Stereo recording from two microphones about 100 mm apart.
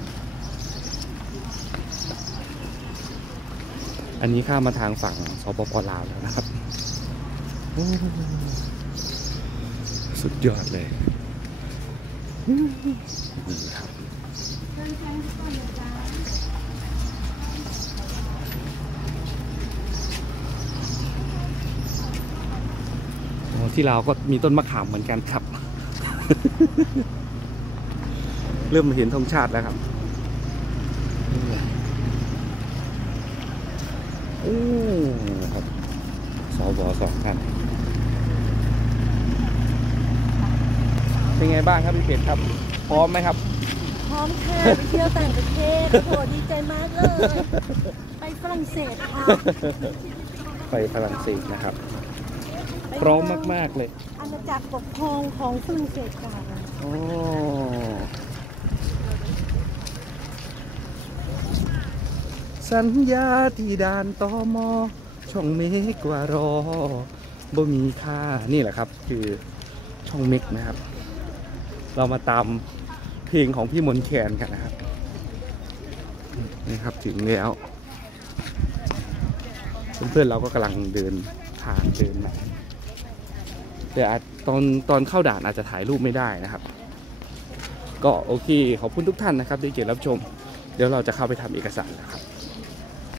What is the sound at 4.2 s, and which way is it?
Speech, 70° right (ahead or behind).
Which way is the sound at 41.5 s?
40° right (ahead or behind).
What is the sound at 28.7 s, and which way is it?
A man's voice, 35° right (ahead or behind).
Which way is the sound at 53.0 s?
90° right.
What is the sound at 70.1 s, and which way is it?
Speech, 40° right (ahead or behind).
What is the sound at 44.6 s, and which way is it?
A man's voice, 35° right (ahead or behind).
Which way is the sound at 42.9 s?
30° right (ahead or behind).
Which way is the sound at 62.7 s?
35° right (ahead or behind).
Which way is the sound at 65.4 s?
45° right (ahead or behind).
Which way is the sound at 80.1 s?
50° right (ahead or behind).